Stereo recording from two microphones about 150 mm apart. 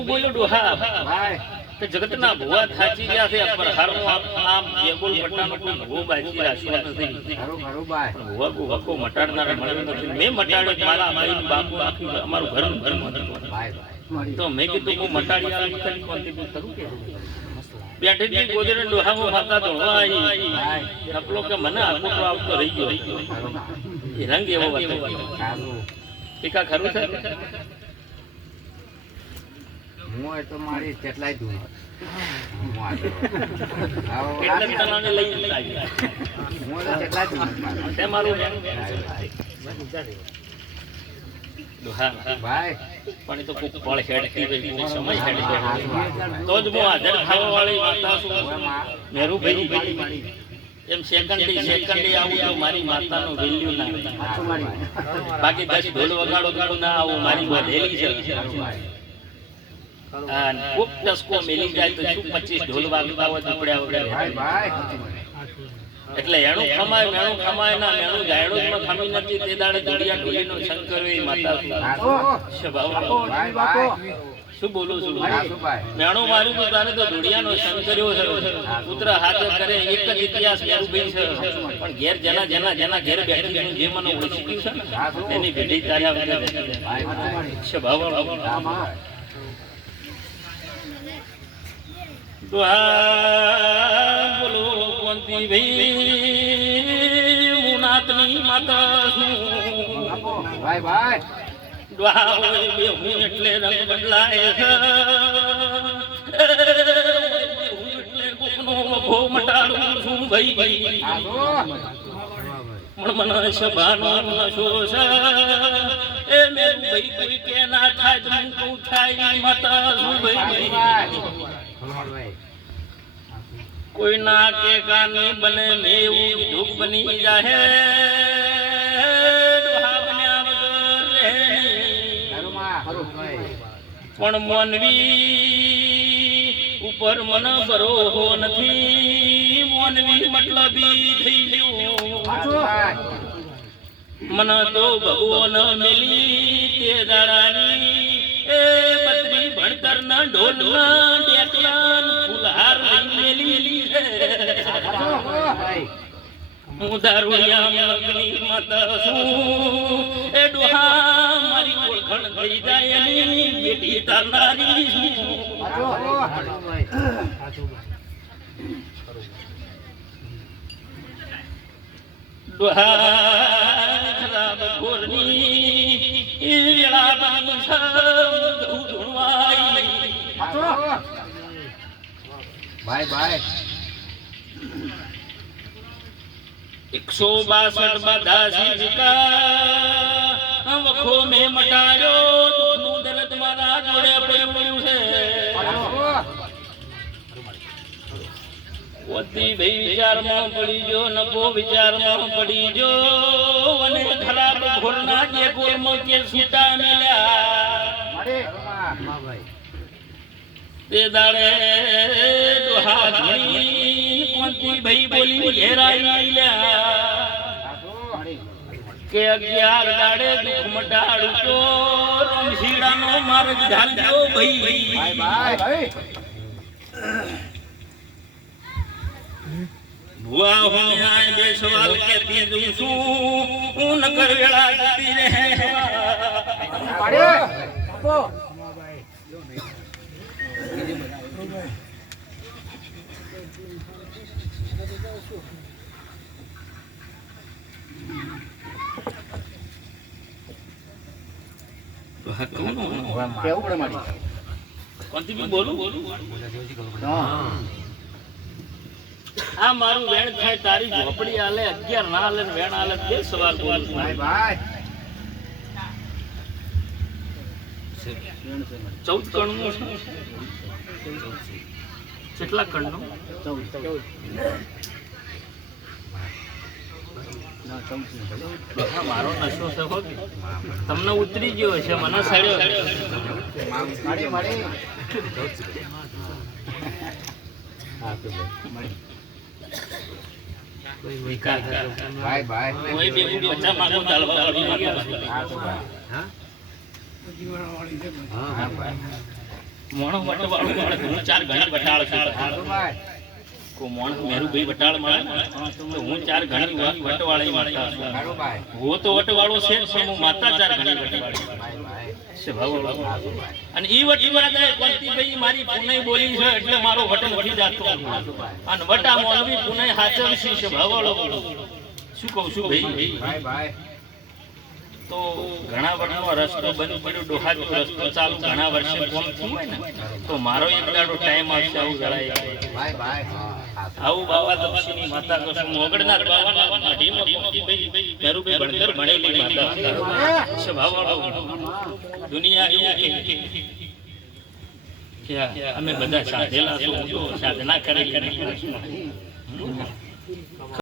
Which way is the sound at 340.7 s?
90° right.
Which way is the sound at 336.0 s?
15° right (ahead or behind).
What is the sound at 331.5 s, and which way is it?
A man's voice, 30° right (ahead or behind).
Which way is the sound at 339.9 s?
35° right (ahead or behind).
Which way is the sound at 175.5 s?
25° right (ahead or behind).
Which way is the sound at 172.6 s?
20° right (ahead or behind).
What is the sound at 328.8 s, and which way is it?
A man's voice, 30° right (ahead or behind).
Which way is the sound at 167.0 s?
Centre (ahead or behind).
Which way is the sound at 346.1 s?
45° right (ahead or behind).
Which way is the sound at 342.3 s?
55° right (ahead or behind).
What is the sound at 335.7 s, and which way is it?
A man's voice, 35° right (ahead or behind).